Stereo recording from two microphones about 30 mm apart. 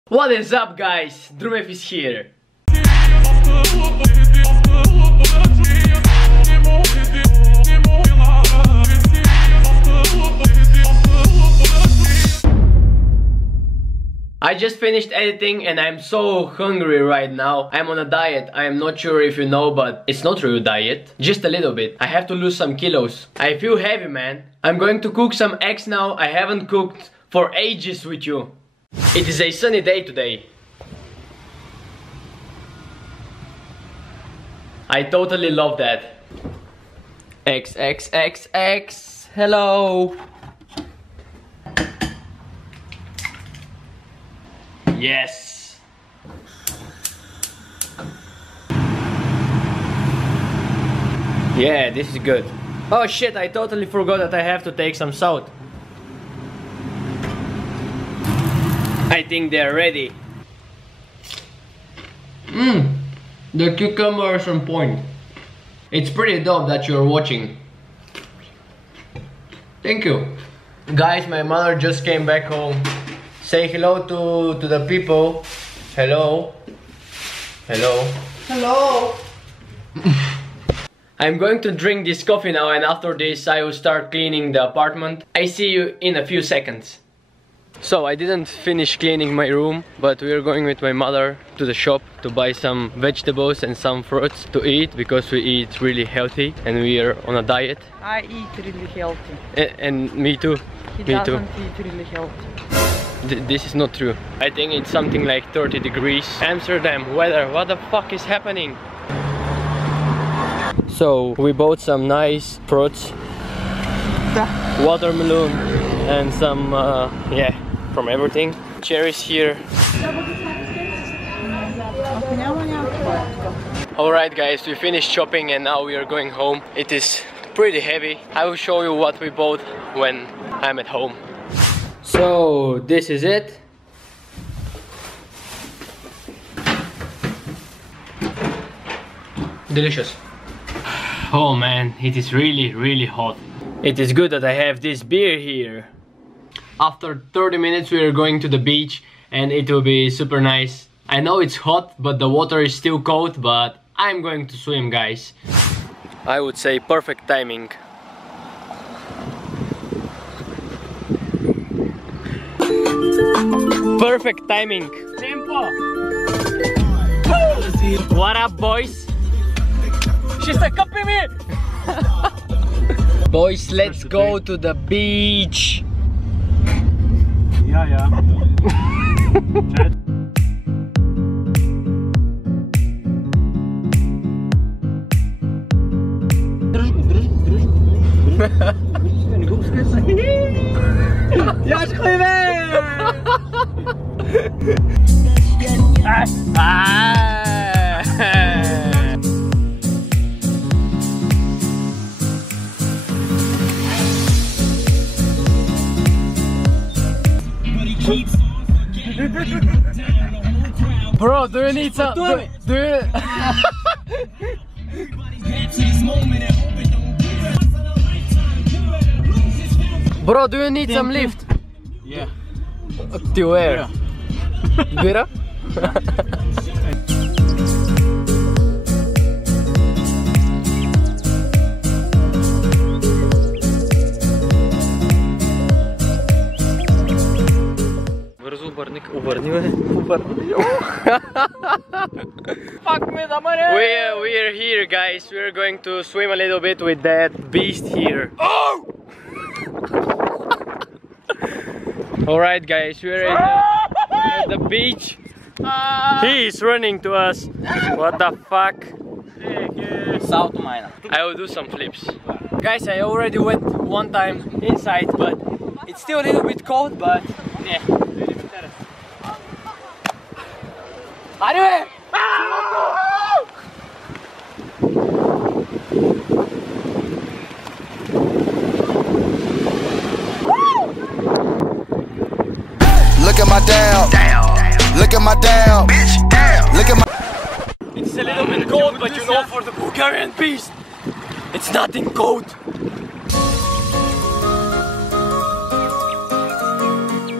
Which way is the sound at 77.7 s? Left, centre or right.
Centre.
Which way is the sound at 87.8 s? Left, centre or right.
Right.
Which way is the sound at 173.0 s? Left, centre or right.
Centre.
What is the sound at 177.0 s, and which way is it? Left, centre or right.
Vehicle, centre.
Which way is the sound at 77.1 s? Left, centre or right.
Centre.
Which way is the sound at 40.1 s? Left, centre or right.
Centre.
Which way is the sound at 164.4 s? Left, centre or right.
Left.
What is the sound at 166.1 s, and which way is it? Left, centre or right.
Music, centre.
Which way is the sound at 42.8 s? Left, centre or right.
Centre.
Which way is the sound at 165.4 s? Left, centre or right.
Centre.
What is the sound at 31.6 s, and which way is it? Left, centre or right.
Vehicle, centre.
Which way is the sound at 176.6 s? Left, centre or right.
Left.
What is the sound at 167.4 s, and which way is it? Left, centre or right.
Speech, centre.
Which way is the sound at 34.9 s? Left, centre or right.
Centre.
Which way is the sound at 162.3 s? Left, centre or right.
Centre.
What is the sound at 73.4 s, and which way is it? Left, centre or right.
Speech, right.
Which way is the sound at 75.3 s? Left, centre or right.
Centre.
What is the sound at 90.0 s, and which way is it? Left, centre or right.
Speech, right.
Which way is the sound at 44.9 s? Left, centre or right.
Centre.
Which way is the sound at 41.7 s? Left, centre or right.
Centre.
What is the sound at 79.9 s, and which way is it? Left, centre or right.
Speech, centre.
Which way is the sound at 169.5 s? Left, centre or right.
Centre.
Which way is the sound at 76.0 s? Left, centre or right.
Right.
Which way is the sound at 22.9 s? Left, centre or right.
Centre.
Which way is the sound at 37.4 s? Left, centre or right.
Left.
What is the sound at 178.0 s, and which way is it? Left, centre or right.
Music, centre.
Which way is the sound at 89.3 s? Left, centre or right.
Centre.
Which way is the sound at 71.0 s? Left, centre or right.
Centre.